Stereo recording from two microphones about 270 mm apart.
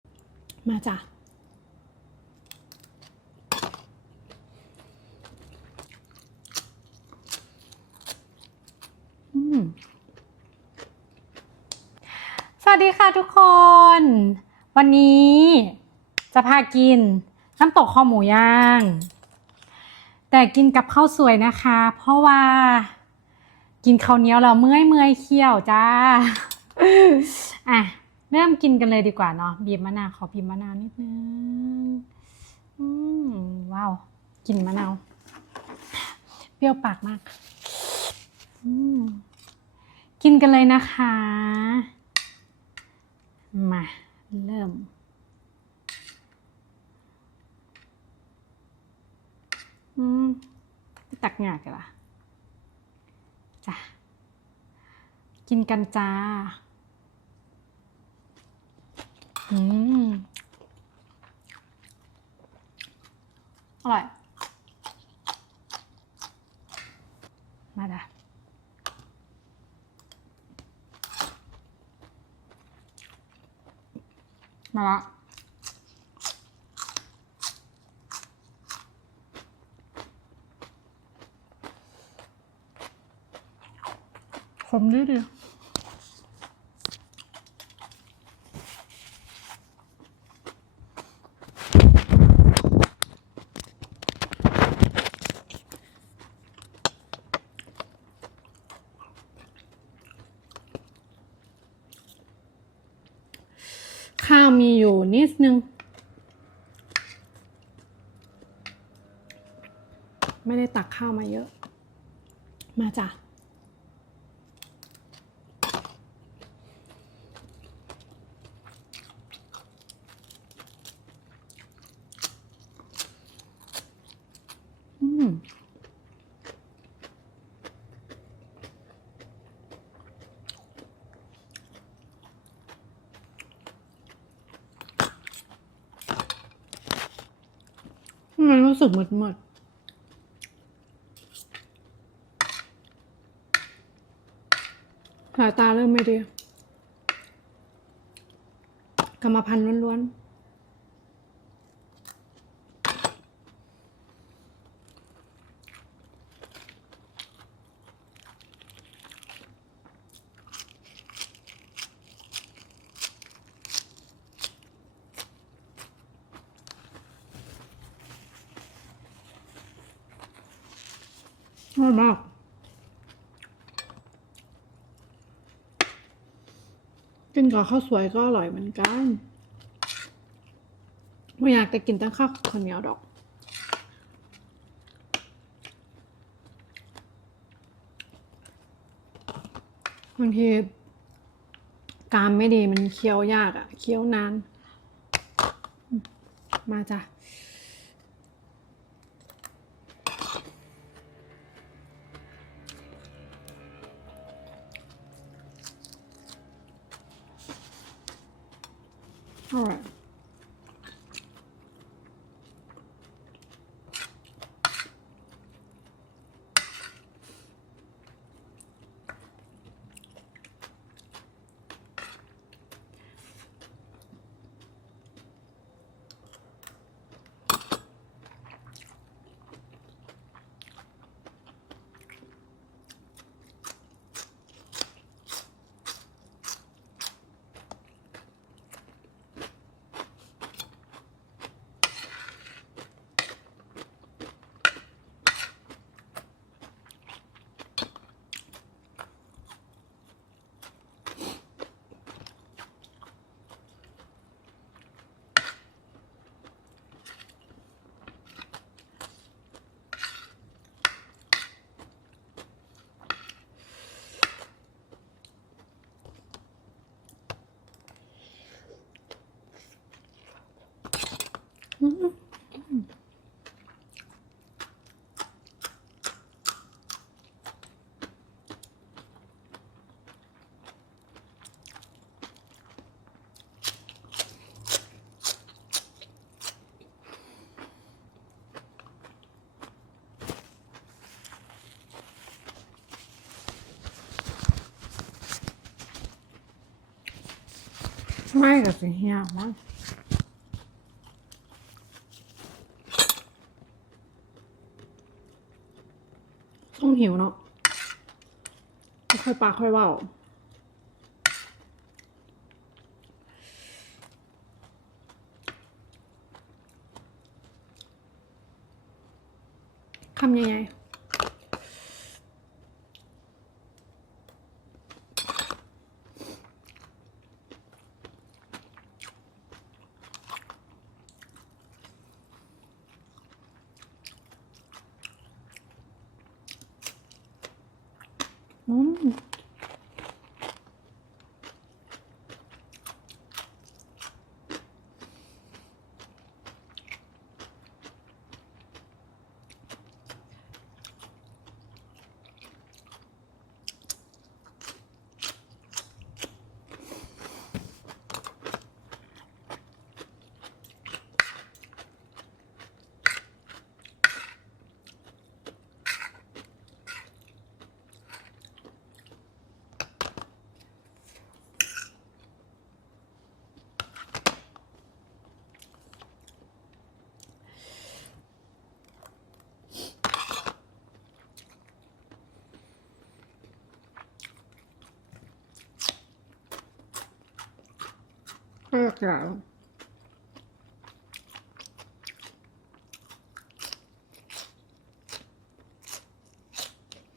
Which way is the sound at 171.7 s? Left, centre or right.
Right.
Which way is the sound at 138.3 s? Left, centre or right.
Right.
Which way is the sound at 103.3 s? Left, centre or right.
Right.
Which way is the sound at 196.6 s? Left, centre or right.
Right.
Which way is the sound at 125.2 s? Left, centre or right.
Right.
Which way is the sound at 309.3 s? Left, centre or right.
Right.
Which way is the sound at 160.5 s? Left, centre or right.
Right.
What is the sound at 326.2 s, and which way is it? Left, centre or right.
Biting, right.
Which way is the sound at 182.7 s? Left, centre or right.
Right.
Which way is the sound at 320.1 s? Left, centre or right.
Right.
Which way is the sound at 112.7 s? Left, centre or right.
Right.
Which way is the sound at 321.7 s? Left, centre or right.
Centre.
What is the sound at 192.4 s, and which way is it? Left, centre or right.
Speech, right.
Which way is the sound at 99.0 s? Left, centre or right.
Right.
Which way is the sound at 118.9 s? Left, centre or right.
Right.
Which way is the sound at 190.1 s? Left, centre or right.
Right.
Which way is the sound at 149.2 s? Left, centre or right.
Right.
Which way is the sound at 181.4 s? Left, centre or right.
Right.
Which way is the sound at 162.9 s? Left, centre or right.
Right.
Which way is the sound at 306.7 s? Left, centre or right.
Right.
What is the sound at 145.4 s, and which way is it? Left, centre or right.
A woman's voice, right.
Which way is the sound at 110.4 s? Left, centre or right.
Right.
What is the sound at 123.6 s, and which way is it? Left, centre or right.
Scissors, right.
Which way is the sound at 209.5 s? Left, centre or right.
Right.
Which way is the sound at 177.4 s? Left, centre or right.
Right.